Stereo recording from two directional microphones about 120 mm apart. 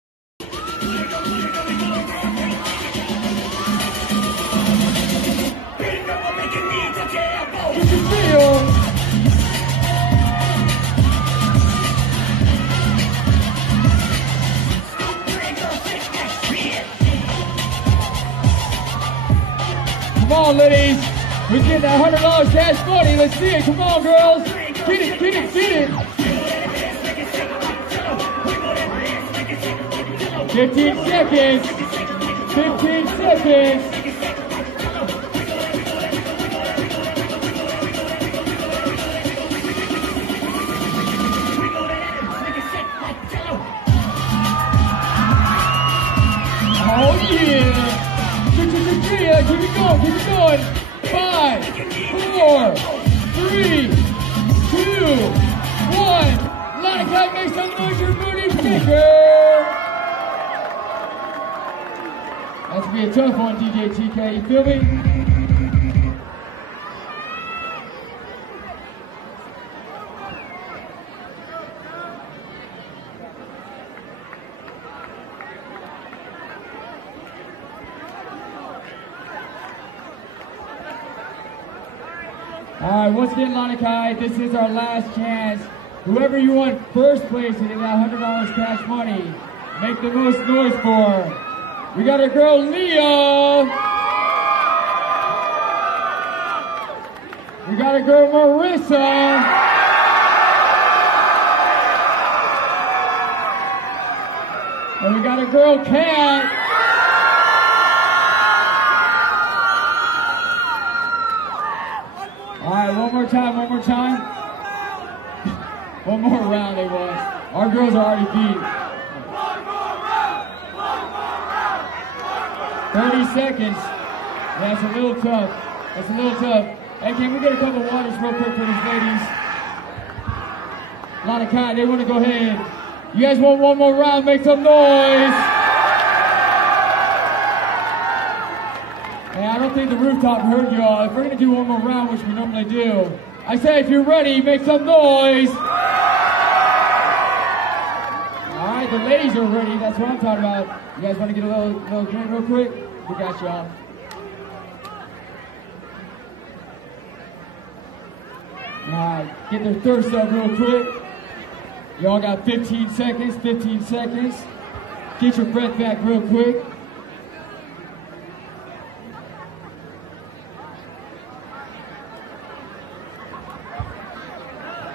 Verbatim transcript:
Come on, ladies. We're getting that one hundred dollars cash money. Let's see it. Come on, girls. Get it, get it, get it. fifteen seconds. fifteen seconds. Oh, yeah. Keep it going, keep it going. Five, four, three, two, one. Like that, make some noise, your booty shaker. That's gonna be a tough one, D J T K. You feel me? Alright, once again, Lanakai, this is our last chance. Whoever you want first place to get that one hundred dollars cash money, make the most noise for. We got our girl, Leah. We got our girl, Marissa. And we got our girl, Kat. Alright, one more time, one more time. One more round they want. Our girls are already beat. One more round! One more round! One more round! thirty seconds. That's a little tough. That's a little tough. Hey, can we get a couple of waters real quick for these ladies? A lot of kind, they want to go ahead. You guys want one more round? Make some noise. Hey, I don't think the rooftop heard y'all. If we're going to do one more round, which we normally do, I say if you're ready, make some noise. Alright, the ladies are ready. That's what I'm talking about. You guys want to get a little, little drink real quick? We got y'all. Alright, get their thirst up real quick. Y'all got fifteen seconds, fifteen seconds. Get your breath back real quick.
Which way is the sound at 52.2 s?
5° left (ahead or behind).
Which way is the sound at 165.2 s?
5° left (ahead or behind).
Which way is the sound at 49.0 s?
10° left (ahead or behind).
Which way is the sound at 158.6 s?
15° left (ahead or behind).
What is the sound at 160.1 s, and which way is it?
A man's voice, 15° left (ahead or behind).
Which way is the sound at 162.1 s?
10° left (ahead or behind).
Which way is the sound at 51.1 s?
10° left (ahead or behind).